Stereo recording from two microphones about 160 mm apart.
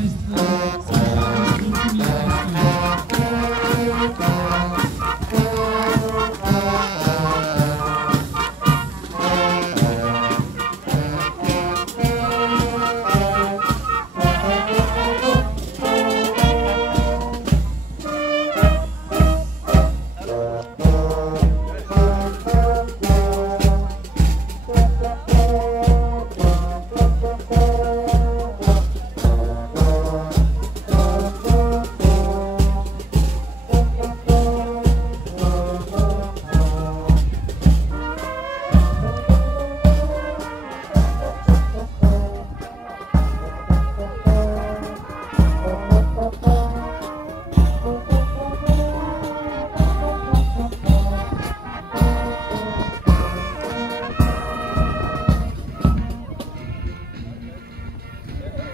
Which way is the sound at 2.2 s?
15° right (ahead or behind).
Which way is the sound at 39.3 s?
35° right (ahead or behind).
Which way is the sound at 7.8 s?
20° right (ahead or behind).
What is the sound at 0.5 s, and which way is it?
Music, 35° right (ahead or behind).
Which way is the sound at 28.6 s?
30° right (ahead or behind).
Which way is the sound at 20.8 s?
50° right (ahead or behind).